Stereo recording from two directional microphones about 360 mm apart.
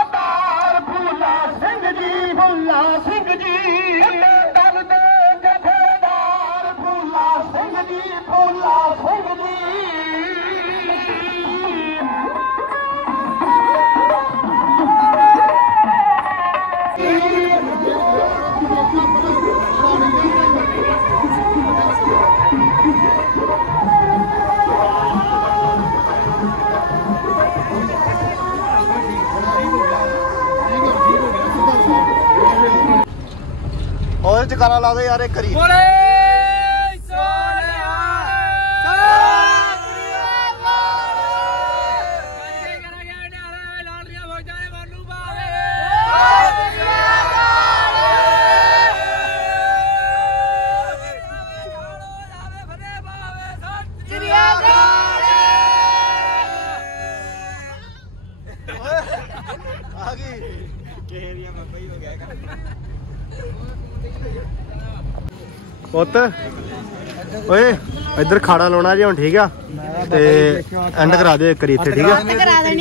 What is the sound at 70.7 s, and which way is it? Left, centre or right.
A woman's voice, right.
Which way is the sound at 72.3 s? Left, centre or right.
Right.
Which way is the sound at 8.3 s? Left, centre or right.
Centre.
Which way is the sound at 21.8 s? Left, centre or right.
Right.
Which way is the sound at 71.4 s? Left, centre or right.
Centre.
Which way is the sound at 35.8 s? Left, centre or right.
Right.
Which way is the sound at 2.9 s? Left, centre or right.
Right.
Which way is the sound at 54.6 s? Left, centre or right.
Right.